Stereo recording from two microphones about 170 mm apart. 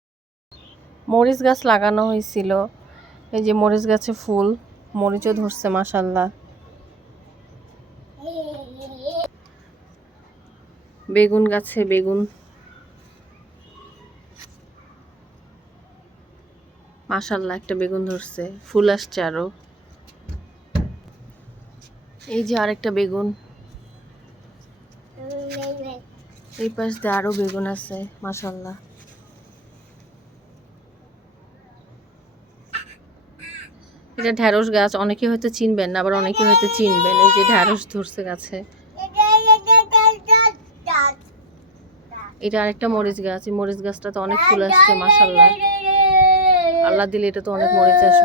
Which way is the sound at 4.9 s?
15° right (ahead or behind).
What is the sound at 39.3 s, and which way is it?
Child singing, 55° right (ahead or behind).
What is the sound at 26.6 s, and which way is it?
Speech, 5° left (ahead or behind).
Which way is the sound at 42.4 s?
10° right (ahead or behind).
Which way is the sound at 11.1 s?
10° left (ahead or behind).